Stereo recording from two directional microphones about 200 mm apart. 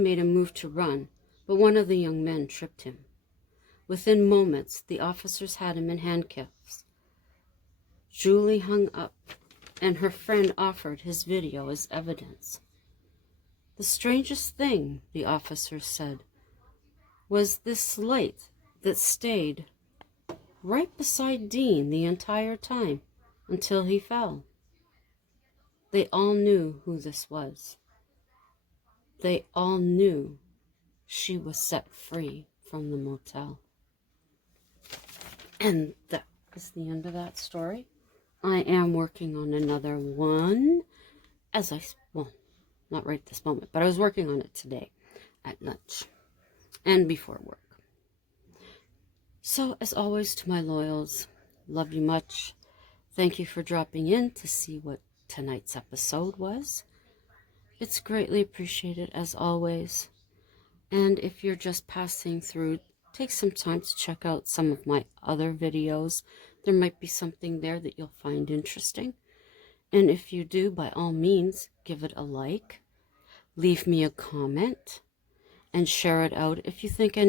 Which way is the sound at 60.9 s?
50° left (ahead or behind).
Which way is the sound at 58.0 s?
45° left (ahead or behind).